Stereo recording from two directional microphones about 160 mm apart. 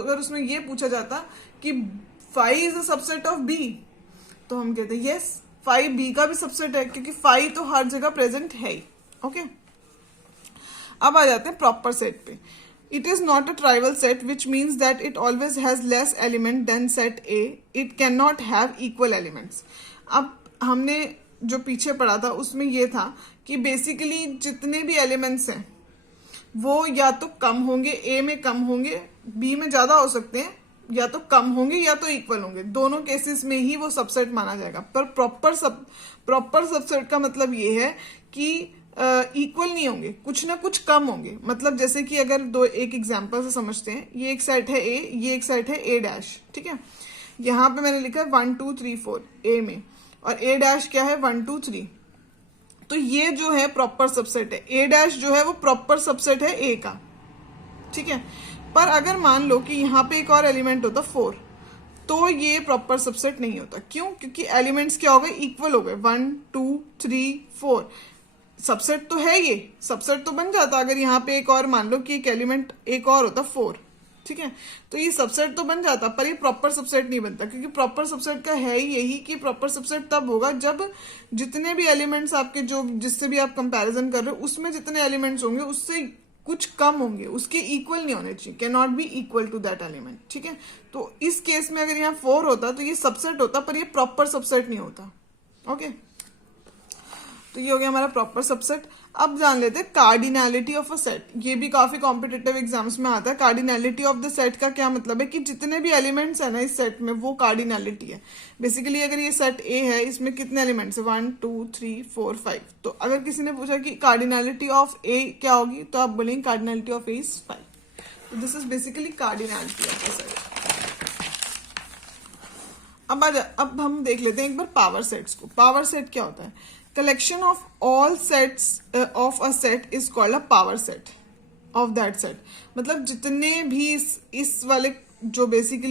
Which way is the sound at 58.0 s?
30° right (ahead or behind).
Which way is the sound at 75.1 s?
30° right (ahead or behind).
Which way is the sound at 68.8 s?
25° right (ahead or behind).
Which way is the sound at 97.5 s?
20° right (ahead or behind).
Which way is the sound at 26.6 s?
20° right (ahead or behind).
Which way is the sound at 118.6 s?
30° right (ahead or behind).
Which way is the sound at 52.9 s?
25° right (ahead or behind).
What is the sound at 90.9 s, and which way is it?
A woman's voice, 25° right (ahead or behind).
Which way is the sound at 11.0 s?
25° right (ahead or behind).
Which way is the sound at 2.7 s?
20° right (ahead or behind).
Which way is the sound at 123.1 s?
25° right (ahead or behind).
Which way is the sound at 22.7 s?
20° right (ahead or behind).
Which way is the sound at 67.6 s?
25° right (ahead or behind).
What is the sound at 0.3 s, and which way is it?
A woman's voice, 25° right (ahead or behind).